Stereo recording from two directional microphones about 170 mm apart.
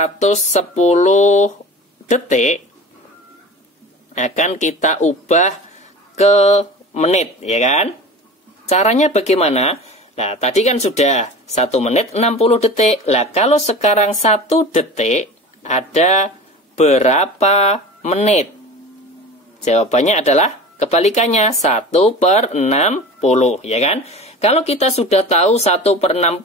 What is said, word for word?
seratus sepuluh detik akan kita ubah ke menit, ya kan? Caranya bagaimana? Nah, tadi kan sudah satu menit enam puluh detik. Lah, kalau sekarang satu detik ada berapa menit? Jawabannya adalah kebalikannya, satu per enam puluh, ya kan? Kalau kita sudah tahu satu per enam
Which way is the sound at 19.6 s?
40° left (ahead or behind).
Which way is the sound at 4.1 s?
45° left (ahead or behind).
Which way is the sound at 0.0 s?
40° left (ahead or behind).